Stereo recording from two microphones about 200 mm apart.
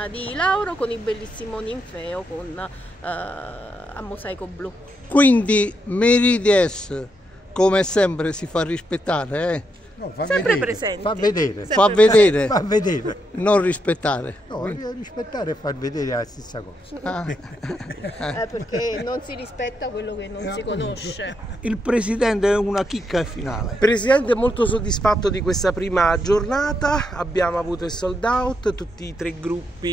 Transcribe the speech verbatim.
di Lauro con il bellissimo ninfeo con, uh, a mosaico blu. Quindi Meridies come sempre si fa rispettare, eh? No, fa sempre vedere, presente. Fa vedere. Sempre fa vedere. Fa vedere. Non rispettare. No, rispettare e far vedere è la stessa cosa. Ah. eh, perché non si rispetta quello che non si conosce. Il presidente è una chicca finale. Il presidente è molto soddisfatto di questa prima giornata. Abbiamo avuto il sold out, tutti i tre gruppi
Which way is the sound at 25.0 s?
5° left (ahead or behind).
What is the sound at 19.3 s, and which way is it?
Speech, 60° left (ahead or behind).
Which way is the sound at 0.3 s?
5° left (ahead or behind).